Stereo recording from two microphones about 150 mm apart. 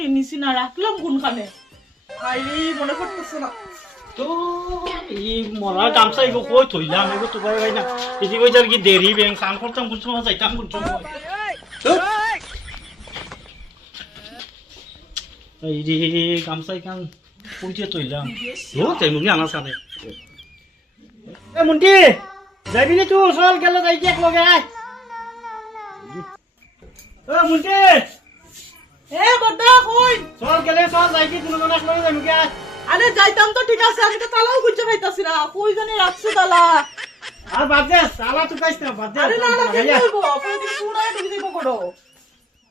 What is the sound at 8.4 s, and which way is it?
A man's voice, 25° right (ahead or behind).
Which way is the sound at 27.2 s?
15° left (ahead or behind).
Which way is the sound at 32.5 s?
Centre (ahead or behind).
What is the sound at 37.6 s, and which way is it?
A woman's voice, 15° left (ahead or behind).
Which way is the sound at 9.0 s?
5° right (ahead or behind).